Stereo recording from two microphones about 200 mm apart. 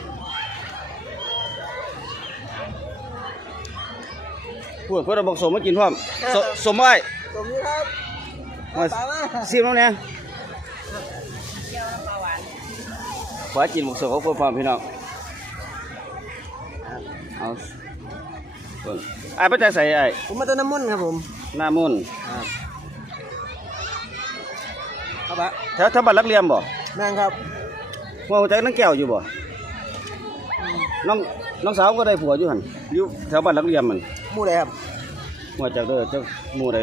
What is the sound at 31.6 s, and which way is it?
A man's voice, 20° right (ahead or behind).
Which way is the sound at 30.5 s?
55° right (ahead or behind).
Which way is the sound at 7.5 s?
10° left (ahead or behind).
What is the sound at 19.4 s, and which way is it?
A man's voice, 5° right (ahead or behind).